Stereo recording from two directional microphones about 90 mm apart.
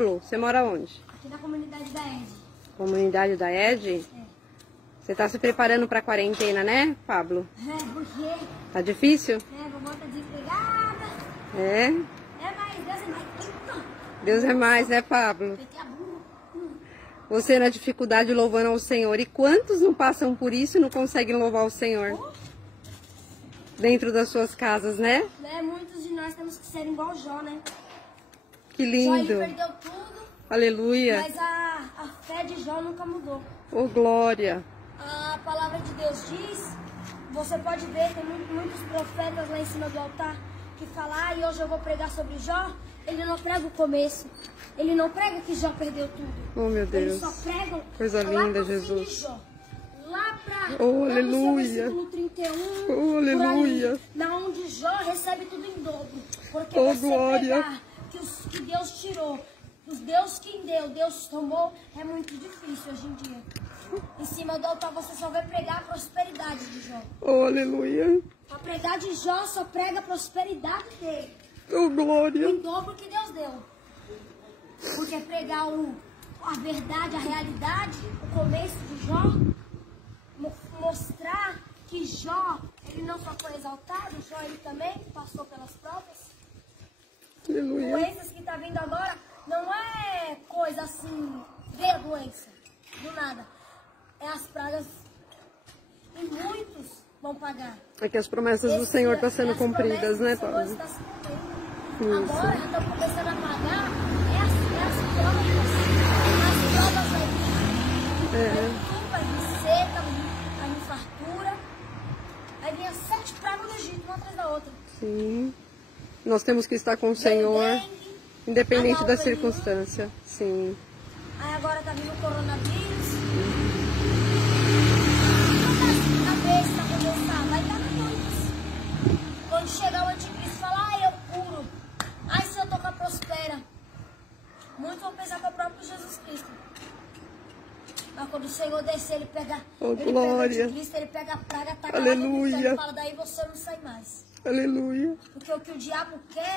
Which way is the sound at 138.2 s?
5° left (ahead or behind).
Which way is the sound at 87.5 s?
5° right (ahead or behind).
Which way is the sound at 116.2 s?
30° right (ahead or behind).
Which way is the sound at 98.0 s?
30° right (ahead or behind).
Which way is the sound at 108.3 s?
5° right (ahead or behind).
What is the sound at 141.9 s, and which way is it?
A man's voice, 20° right (ahead or behind).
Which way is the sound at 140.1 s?
25° right (ahead or behind).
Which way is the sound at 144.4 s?
25° right (ahead or behind).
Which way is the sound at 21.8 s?
5° right (ahead or behind).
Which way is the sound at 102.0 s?
20° right (ahead or behind).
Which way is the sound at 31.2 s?
Centre (ahead or behind).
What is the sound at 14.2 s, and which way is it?
A man's voice, 10° right (ahead or behind).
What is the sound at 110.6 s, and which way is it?
Music, centre (ahead or behind).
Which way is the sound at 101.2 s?
5° right (ahead or behind).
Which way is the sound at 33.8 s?
15° right (ahead or behind).